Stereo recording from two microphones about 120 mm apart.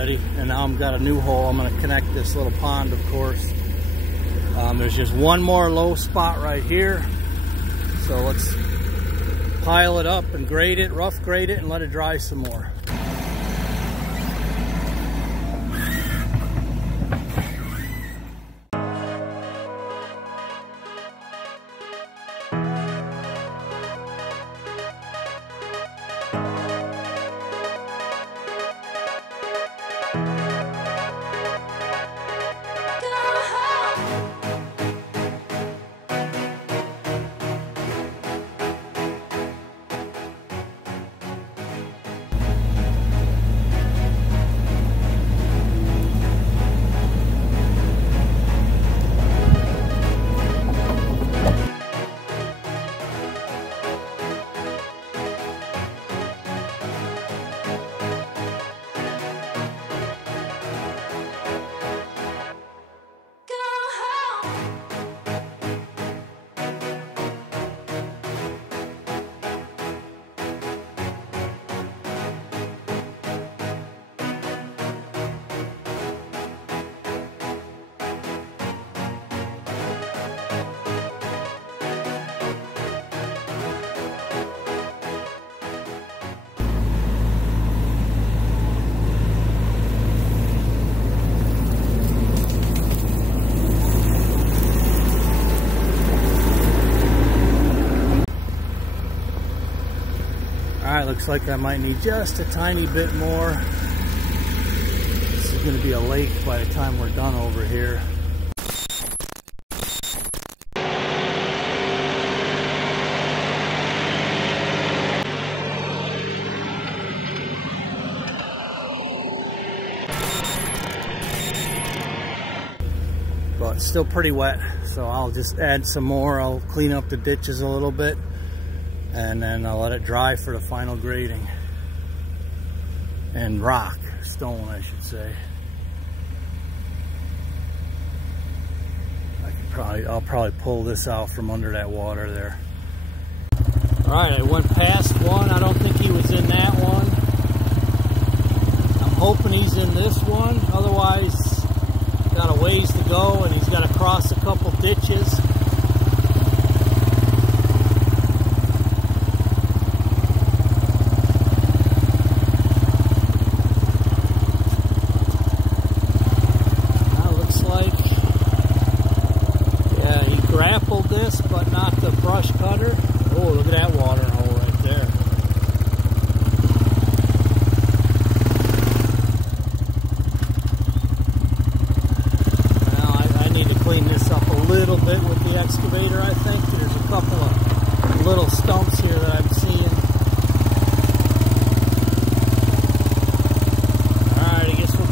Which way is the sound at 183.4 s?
35° left (ahead or behind).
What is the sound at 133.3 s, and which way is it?
Speech, 35° right (ahead or behind).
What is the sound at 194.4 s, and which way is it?
Vehicle, 50° left (ahead or behind).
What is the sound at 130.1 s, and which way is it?
Speech, 30° right (ahead or behind).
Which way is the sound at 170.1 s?
40° left (ahead or behind).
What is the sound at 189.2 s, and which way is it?
Vehicle, 40° left (ahead or behind).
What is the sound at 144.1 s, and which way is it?
Speech, 40° left (ahead or behind).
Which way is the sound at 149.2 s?
35° left (ahead or behind).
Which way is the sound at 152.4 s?
40° left (ahead or behind).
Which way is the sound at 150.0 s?
50° left (ahead or behind).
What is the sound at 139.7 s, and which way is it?
Speech, 15° right (ahead or behind).